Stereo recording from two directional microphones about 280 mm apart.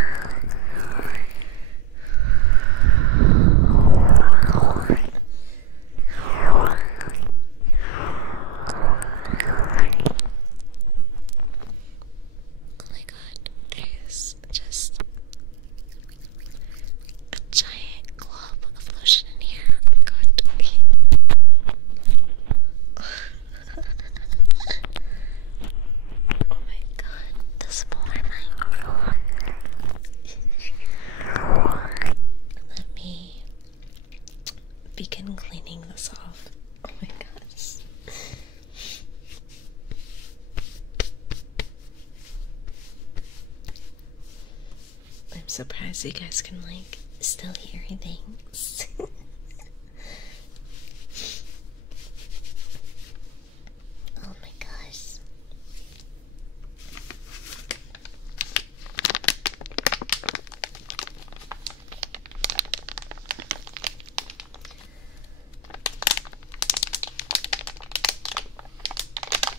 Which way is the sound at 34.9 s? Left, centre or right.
Left.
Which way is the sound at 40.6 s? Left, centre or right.
Left.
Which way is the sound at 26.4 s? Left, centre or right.
Left.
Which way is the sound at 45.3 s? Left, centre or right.
Centre.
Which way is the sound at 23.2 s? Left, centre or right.
Centre.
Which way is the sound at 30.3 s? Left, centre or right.
Centre.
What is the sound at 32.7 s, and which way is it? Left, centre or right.
Whispering, centre.